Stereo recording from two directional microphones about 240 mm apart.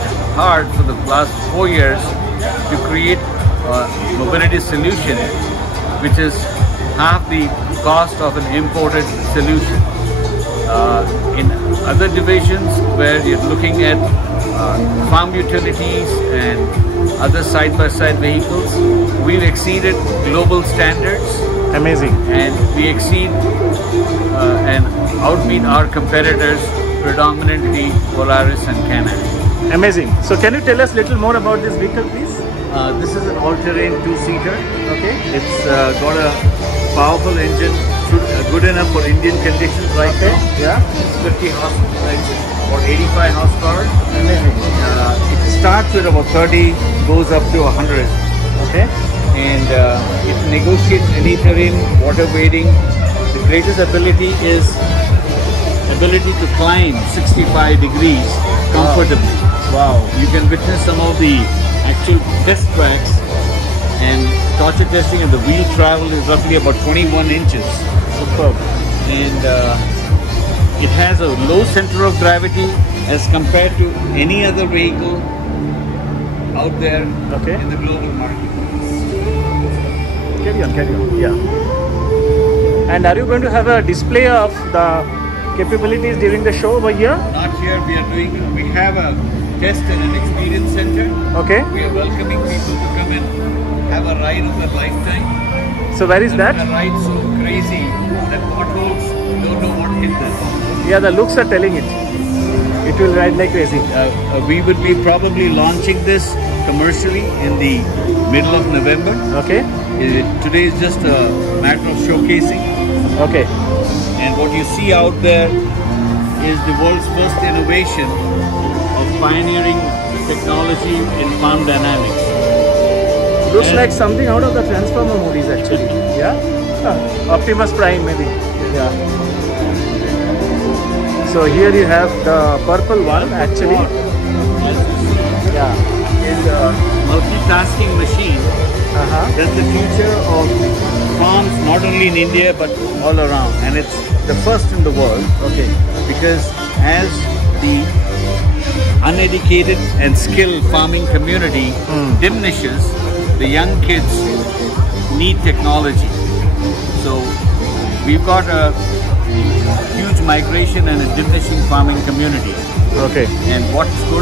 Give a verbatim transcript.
hard for the last four years to create a mobility solution which is half the cost of an imported solution. Uh, in other divisions where you're looking at uh, farm utilities and other side-by-side vehicles, we've exceeded global standards. Amazing. And we exceed uh, and outbeat our competitors, predominantly Polaris and Can-Am. Amazing. So can you tell us a little more about this vehicle, please? Uh, this is an all-terrain two-seater. Okay. It's uh, got a powerful engine, good enough for Indian conditions right okay. now. Yeah. It's fifty horsepower, or eighty-five horsepower. Amazing. Uh, it starts with about thirty, goes up to one hundred. Okay. And uh, it negotiates any terrain, water wading. The greatest ability is ability to climb sixty-five degrees comfortably. Wow. Wow. You can witness some of the actual test tracks, and torture testing, and the wheel travel is roughly about twenty-one inches. Superb. And uh, it has a low center of gravity as compared to any other vehicle out there okay. in the global market. Carry on, carry on. Yeah. And are you going to have a display of the capabilities during the show over here? Not here. We are doing. We have a test and an experience center. Okay. We are welcoming people to come and have a ride of their lifetime. So where is and that? A ride so crazy that potholes don't know what hit them. Yeah, the looks are telling it. It will ride like crazy. Uh, uh, we would be probably launching this commercially in the middle of November. Okay. It, today is just a matter of showcasing. Okay. And what you see out there is the world's first innovation of pioneering technology in farm dynamics. Looks and like something out of the Transformer movies actually. Yeah? Huh. Optimus Prime maybe. Yeah. So here you have the purple one actually. Yeah. Is a multitasking machine. Uh-huh. That's the future of farms not only in India but all around, and it's the first in the world. Okay. Because as the uneducated and skilled farming community mm. diminishes, the young kids need technology. So we've got a huge migration and a diminishing farming community. Okay. And what's good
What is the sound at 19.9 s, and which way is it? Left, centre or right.
Speech, centre.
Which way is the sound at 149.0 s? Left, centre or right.
Left.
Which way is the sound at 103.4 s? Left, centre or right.
Left.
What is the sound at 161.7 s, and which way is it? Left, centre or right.
Speech, centre.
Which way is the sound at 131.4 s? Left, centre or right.
Centre.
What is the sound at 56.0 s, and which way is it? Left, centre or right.
Speech, left.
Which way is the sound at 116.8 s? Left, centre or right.
Left.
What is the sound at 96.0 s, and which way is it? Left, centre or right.
Speech, centre.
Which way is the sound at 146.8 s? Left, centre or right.
Centre.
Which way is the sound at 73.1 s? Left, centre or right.
Left.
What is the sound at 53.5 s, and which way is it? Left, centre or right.
Speech, centre.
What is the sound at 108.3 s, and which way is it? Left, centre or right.
Speech, left.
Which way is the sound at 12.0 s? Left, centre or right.
Centre.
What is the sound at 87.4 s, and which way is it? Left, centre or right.
Speech, left.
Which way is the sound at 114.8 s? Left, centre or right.
Left.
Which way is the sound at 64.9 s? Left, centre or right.
Left.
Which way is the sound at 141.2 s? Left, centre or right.
Left.